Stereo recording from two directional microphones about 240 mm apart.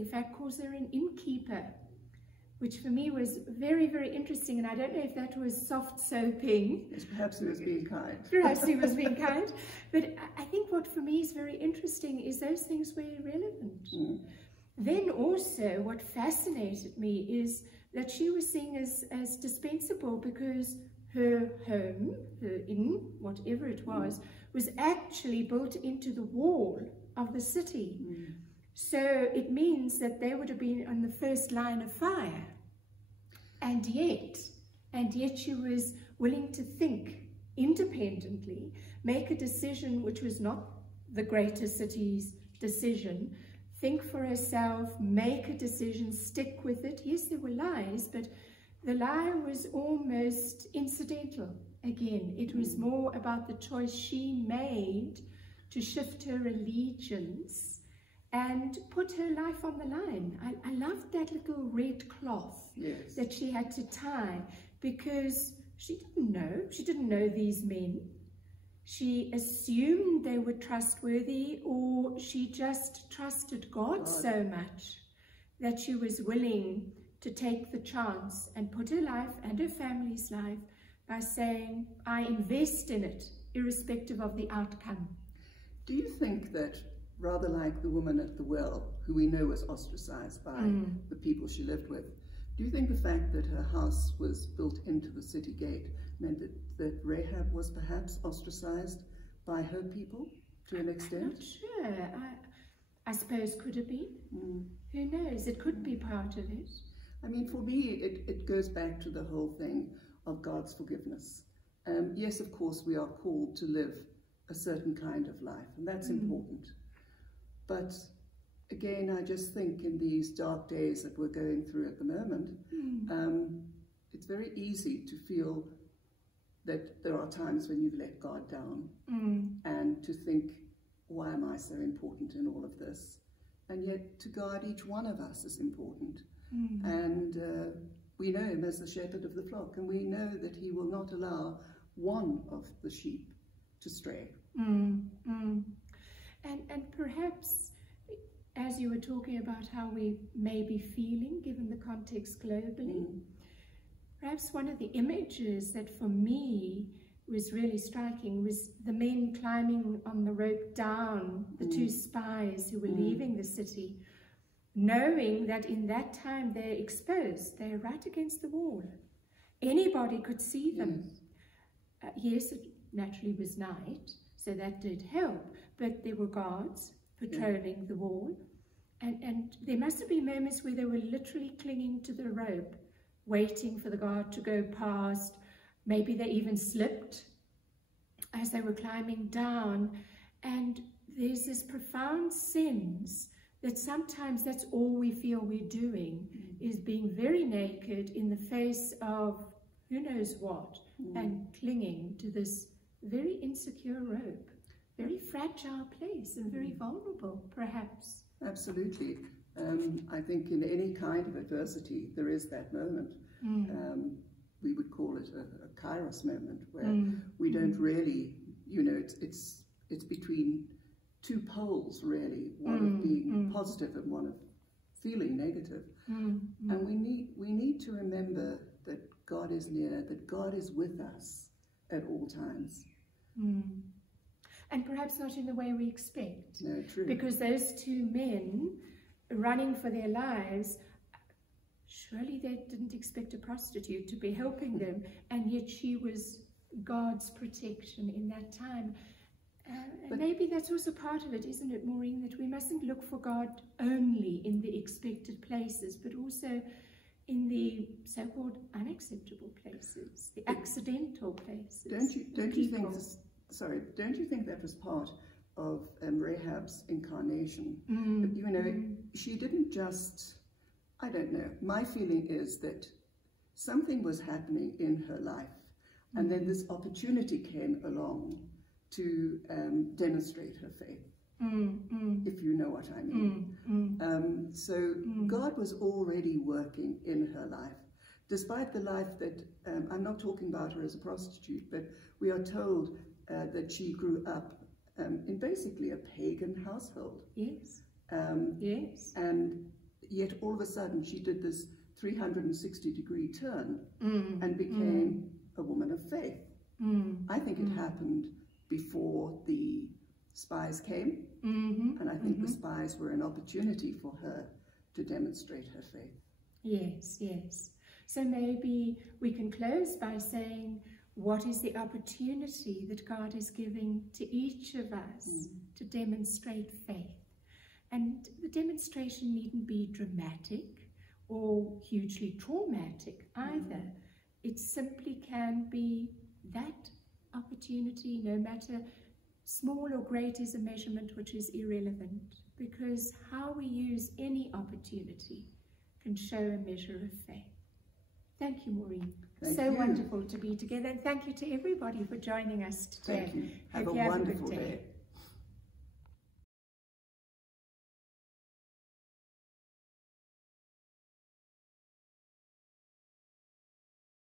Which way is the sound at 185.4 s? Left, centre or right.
Centre.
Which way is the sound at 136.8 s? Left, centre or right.
Centre.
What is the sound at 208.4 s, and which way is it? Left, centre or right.
Speech, centre.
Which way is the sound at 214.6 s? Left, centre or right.
Centre.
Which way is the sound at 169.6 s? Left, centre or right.
Centre.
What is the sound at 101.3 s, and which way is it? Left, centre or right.
A woman's voice, centre.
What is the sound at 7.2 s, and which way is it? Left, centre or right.
Speech, centre.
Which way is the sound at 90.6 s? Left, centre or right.
Centre.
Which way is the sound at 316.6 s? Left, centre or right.
Centre.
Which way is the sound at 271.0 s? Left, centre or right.
Centre.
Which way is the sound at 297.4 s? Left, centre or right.
Centre.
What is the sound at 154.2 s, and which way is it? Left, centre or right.
A woman's voice, centre.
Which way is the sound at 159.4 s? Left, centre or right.
Centre.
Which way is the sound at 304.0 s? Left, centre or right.
Centre.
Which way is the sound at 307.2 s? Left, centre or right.
Centre.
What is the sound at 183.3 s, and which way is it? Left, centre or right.
A woman's voice, centre.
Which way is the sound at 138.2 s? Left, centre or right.
Centre.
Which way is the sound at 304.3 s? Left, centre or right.
Centre.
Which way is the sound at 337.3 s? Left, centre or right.
Centre.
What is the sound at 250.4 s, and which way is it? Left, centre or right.
A woman's voice, centre.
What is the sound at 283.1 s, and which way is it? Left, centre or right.
Speech, centre.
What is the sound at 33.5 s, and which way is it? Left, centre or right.
A woman's voice, centre.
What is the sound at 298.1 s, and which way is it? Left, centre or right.
Speech, centre.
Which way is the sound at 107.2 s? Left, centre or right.
Centre.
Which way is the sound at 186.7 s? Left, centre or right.
Centre.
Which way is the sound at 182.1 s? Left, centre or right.
Centre.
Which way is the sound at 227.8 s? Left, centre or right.
Centre.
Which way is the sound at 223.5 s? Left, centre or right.
Centre.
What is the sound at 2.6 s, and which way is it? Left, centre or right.
A woman's voice, centre.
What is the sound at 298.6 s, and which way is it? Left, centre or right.
A woman's voice, centre.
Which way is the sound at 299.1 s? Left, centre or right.
Centre.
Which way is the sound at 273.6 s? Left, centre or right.
Centre.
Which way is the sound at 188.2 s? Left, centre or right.
Centre.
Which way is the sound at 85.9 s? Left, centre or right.
Centre.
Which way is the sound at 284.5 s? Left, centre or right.
Centre.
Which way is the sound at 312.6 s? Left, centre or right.
Centre.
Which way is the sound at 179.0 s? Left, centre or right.
Centre.